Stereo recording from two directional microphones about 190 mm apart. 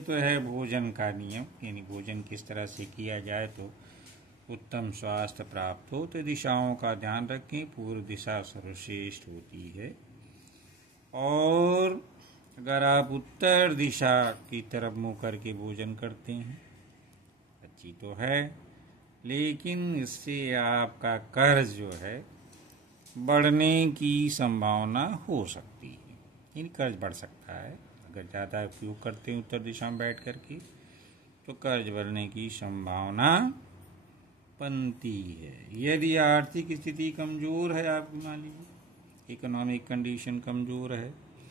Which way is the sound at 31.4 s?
45° right (ahead or behind).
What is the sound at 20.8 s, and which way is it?
A man's voice, 45° right (ahead or behind).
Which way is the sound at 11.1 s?
50° right (ahead or behind).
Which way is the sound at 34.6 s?
50° right (ahead or behind).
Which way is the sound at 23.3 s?
45° right (ahead or behind).